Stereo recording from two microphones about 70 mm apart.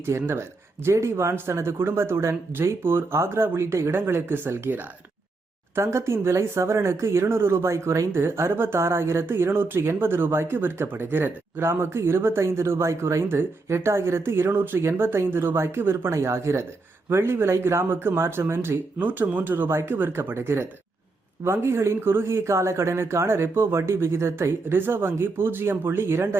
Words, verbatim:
சேர்ந்தவர். ஜேடி வான்ஸ் தனது குடும்பத்துடன் ஜெய்ப்பூர், ஆக்ரா உள்ளிட்ட இடங்களுக்கு செல்கிறார். தங்கத்தின் விலை சவரனுக்கு இருநூறு ரூபாய் குறைந்து அறுபத்தாறாயிரத்து இருநூற்று எண்பது ரூபாய்க்கு விற்கப்படுகிறது. கிராமுக்கு இருபத்தைந்து ரூபாய் குறைந்து எட்டாயிரத்து இருநூற்று எண்பத்தைந்து ரூபாய்க்கு விற்பனையாகிறது. வெள்ளி விலை கிராமுக்கு மாற்றமின்றி நூற்று மூன்று ரூபாய்க்கு விற்கப்படுகிறது. வங்கிகளின் குறுகிய கால கடனுக்கான ரெப்போ வட்டி விகிதத்தை ரிசர்வ் வங்கி பூஜ்ஜியம் புள்ளி இரண்டு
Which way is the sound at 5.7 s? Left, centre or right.
Right.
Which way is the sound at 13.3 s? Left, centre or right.
Right.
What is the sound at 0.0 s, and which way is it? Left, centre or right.
Speech, right.